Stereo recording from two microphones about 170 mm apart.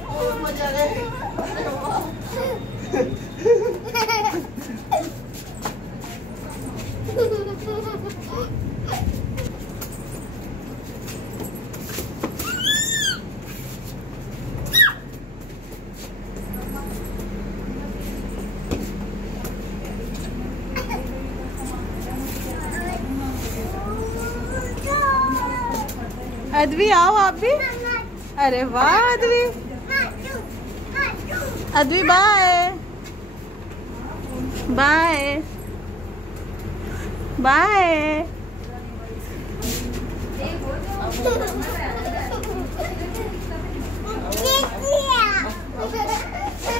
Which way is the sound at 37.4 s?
Centre (ahead or behind).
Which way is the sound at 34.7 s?
Centre (ahead or behind).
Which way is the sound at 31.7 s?
25° left (ahead or behind).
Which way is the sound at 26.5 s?
Centre (ahead or behind).